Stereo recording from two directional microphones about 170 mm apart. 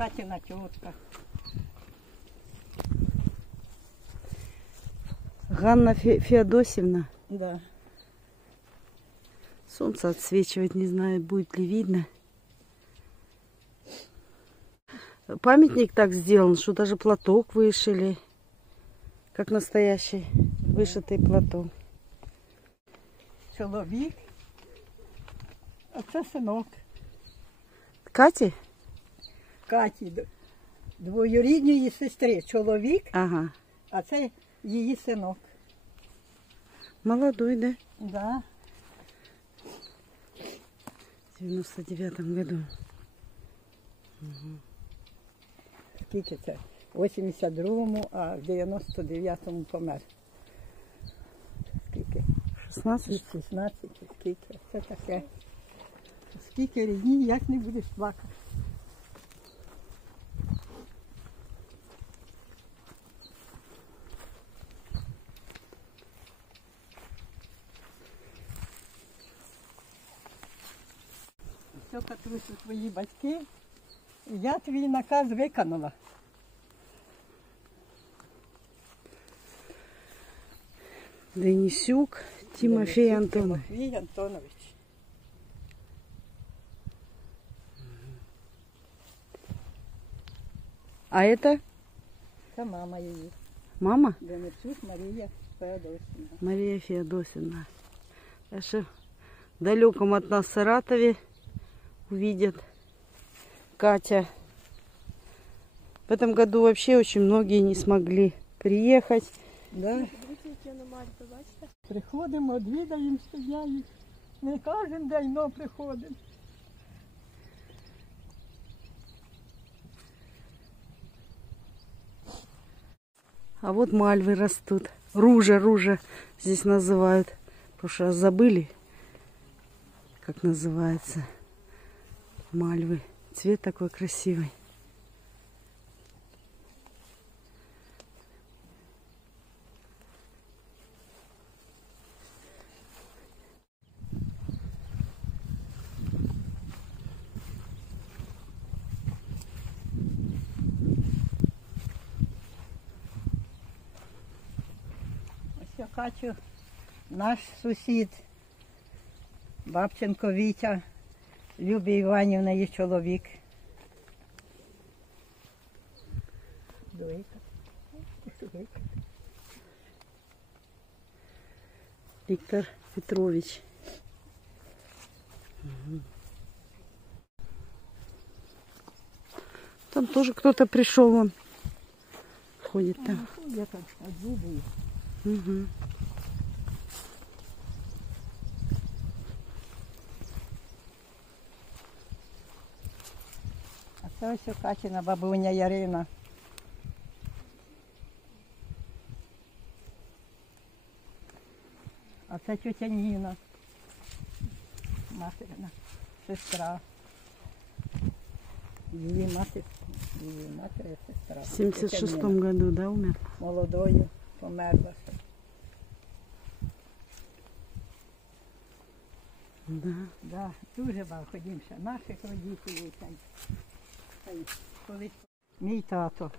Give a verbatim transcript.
Татина тетка. Ганна Фе Феодосевна. Да. Солнце отсвечивает, не знаю, будет ли видно. Памятник так сделан, что даже платок вышили. Как настоящий вышитый платок. Чоловік. А це синок. Каті? Каті. Двоюрідної сестри. Чоловік. Ага. А це її синок. Молодой, да? Да. В девяносто девятом году. Угу. Скільки це? В вісімдесят другому, а в дев'яносто дев'ятому помер. Скільки? шістнадцять? шістнадцять, скільки? Це таке. Скільки рідні, як не будеш плакати. Все, Катрусю, твої батьки, я твій наказ виконала. Денисюк Тимофей Антонович. Тимофей Антонович. А это? Это мама ее. Мама? Денисюк Мария Феодосівна. Мария Феодосівна. Даже в далеком от нас Саратове увидят Катя. В этом году вообще очень многие не смогли приехать. Да. Приходимо, відвідаємо сьогодні. Не кожен день, але приходимо. А вот мальвы растут. Ружа, ружа здесь называют. Потому что забыли, как называется мальвы. Цвет такой красивый. Катю, наш сусід, Бабченко Вітя, Любі Іванівна, її чоловік. Віктор Петрович. Угу. Там тоже кто-то пришел, он ходит там. Я там отзываю. Угу. А це ось Катіна бабуня Ярина. А це тетя Ніна, материна сестра. Її мати, її матері сестра. В сімдесят шестом году, да, умерла? Молодою. Померла. Да. Да, дуже багато ходімося. Наших родителів. Мій тато.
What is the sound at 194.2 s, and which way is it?
Speech, 5° left (ahead or behind).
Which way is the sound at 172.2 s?
5° left (ahead or behind).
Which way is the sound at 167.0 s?
60° right (ahead or behind).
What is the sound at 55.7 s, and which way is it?
Chewing, 50° right (ahead or behind).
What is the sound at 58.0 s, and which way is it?
Speech, 25° right (ahead or behind).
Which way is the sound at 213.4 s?
45° right (ahead or behind).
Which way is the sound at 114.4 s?
5° right (ahead or behind).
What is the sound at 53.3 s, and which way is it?
Speech, 55° right (ahead or behind).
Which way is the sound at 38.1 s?
20° right (ahead or behind).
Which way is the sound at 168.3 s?
55° right (ahead or behind).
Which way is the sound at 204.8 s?
Centre (ahead or behind).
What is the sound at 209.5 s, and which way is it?
Speech, 60° right (ahead or behind).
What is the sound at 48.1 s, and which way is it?
Speech, 70° right (ahead or behind).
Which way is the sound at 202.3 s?
5° right (ahead or behind).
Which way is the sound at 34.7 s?
45° right (ahead or behind).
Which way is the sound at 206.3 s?
Centre (ahead or behind).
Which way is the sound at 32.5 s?
35° right (ahead or behind).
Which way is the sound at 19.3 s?
10° left (ahead or behind).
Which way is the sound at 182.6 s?
Centre (ahead or behind).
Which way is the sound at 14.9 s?
10° left (ahead or behind).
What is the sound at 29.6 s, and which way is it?
Speech, 45° right (ahead or behind).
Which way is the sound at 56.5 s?
45° right (ahead or behind).